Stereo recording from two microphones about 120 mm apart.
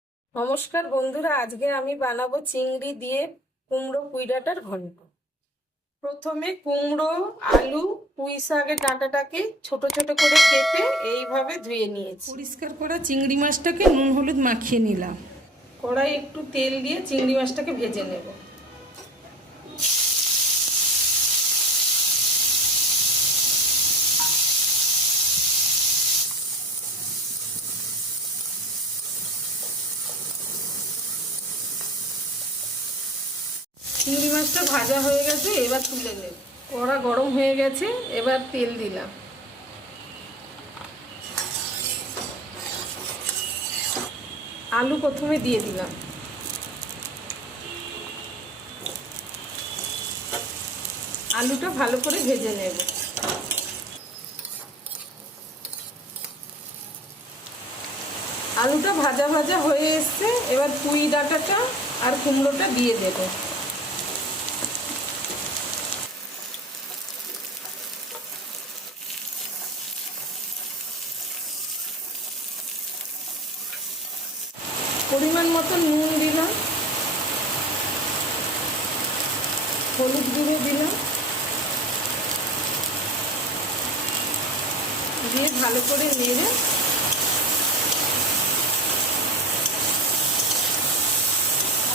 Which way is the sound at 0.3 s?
15° left (ahead or behind).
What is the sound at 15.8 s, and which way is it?
A woman's voice, 5° right (ahead or behind).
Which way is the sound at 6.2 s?
10° left (ahead or behind).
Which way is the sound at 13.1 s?
90° right.